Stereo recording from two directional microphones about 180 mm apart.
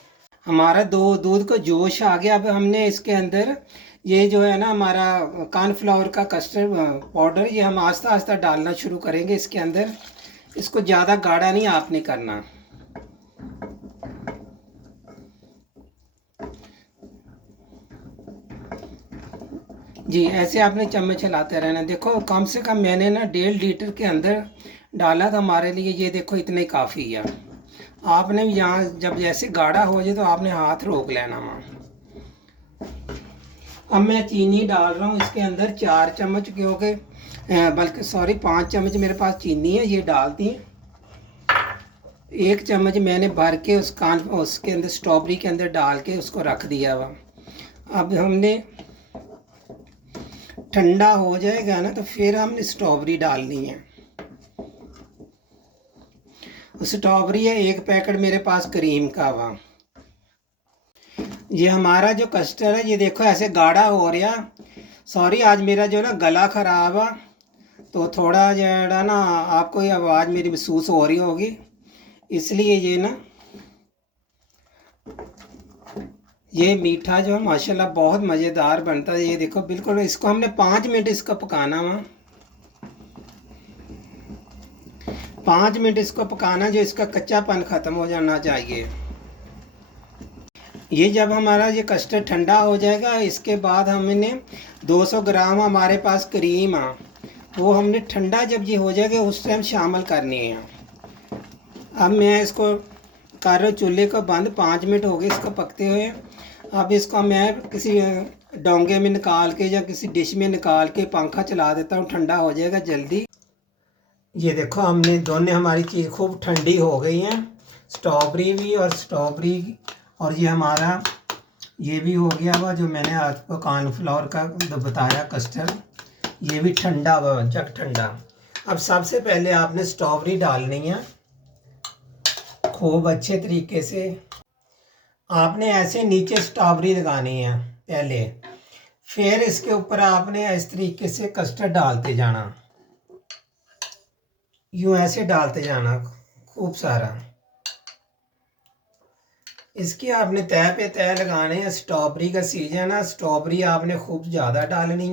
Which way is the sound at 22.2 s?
65° right (ahead or behind).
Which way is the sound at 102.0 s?
55° left (ahead or behind).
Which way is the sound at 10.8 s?
65° right (ahead or behind).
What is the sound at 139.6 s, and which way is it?
Speech, 50° right (ahead or behind).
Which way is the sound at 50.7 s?
50° right (ahead or behind).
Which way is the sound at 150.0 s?
50° right (ahead or behind).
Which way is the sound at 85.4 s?
55° left (ahead or behind).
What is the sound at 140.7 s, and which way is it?
Speech, 30° right (ahead or behind).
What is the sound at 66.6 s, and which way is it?
Speech, 60° left (ahead or behind).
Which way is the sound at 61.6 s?
55° left (ahead or behind).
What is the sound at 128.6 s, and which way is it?
Speech, 35° left (ahead or behind).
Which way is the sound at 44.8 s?
55° right (ahead or behind).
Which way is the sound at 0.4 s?
60° right (ahead or behind).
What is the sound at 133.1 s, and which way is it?
Speech, 45° left (ahead or behind).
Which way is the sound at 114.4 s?
30° left (ahead or behind).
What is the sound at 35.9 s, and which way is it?
Speech, 45° right (ahead or behind).